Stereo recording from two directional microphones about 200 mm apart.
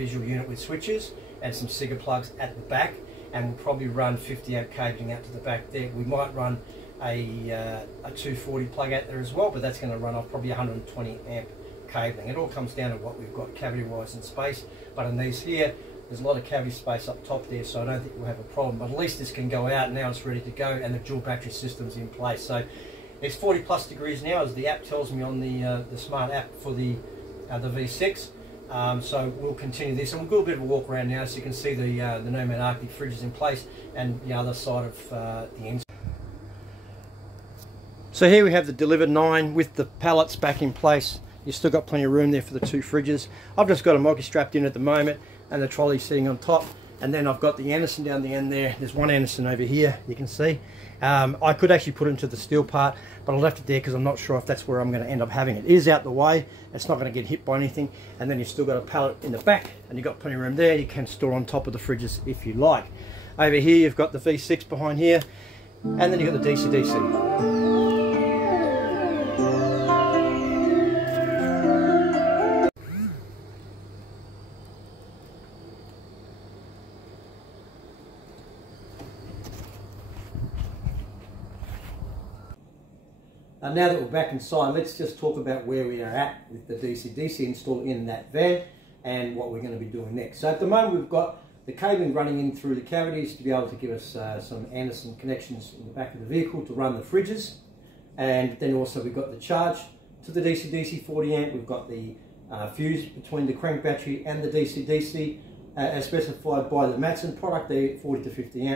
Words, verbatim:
visual unit with switches and some Siga plugs at the back, and we'll probably run fifty amp cabling out to the back there. We might run a, uh, a two forty plug out there as well, but that's going to run off probably one hundred twenty amp cabling. It all comes down to what we've got cavity wise in space, but in these here there's a lot of cavity space up top there, so I don't think we'll have a problem. But at least this can go out now, it's ready to go, and the dual battery system's in place. So it's forty plus degrees now, as the app tells me on the uh, the smart app for the uh, the V six. Um, so we'll continue this, and we'll do a bit of a walk around now, so you can see the uh, the Nomad Arctic fridge is in place, and the other side of uh, the end. So here we have the delivered nine with the pallets back in place. You've still got plenty of room there for the two fridges. I've just got a Moggy strapped in at the moment, and the trolley sitting on top, and then I've got the Anderson down the end there. There's one Anderson over here, you can see. Um, I could actually put it into the steel part, but I left it there because I'm not sure if that's where I'm going to end up having it. It is out the way, it's not going to get hit by anything, and then you've still got a pallet in the back, and you've got plenty of room there. You can store on top of the fridges if you like. Over here you've got the V six behind here, and then you've got the D C D C. Uh, now that we're back inside, let's just talk about where we are at with the D C D C installed in that van and what we're going to be doing next. So at the moment we've got the cabling running in through the cavities to be able to give us uh, some Anderson connections in the back of the vehicle to run the fridges, and then also we've got the charge to the D C D C forty amp. We've got the uh, fuse between the crank battery and the D C D C uh, as specified by the Matson product, they're forty to fifty amp.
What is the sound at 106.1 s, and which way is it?
Speech, 15° right (ahead or behind).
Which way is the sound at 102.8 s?
15° right (ahead or behind).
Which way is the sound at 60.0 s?
Centre (ahead or behind).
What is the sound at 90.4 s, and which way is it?
Speech, 15° right (ahead or behind).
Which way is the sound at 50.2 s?
5° right (ahead or behind).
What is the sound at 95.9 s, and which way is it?
Speech, 15° right (ahead or behind).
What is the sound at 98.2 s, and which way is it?
Speech, 15° right (ahead or behind).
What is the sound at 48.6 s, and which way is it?
Speech, 35° right (ahead or behind).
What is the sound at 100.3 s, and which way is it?
Speech, 15° right (ahead or behind).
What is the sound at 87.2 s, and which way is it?
Speech, 10° right (ahead or behind).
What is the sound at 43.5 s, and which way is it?
Speech, centre (ahead or behind).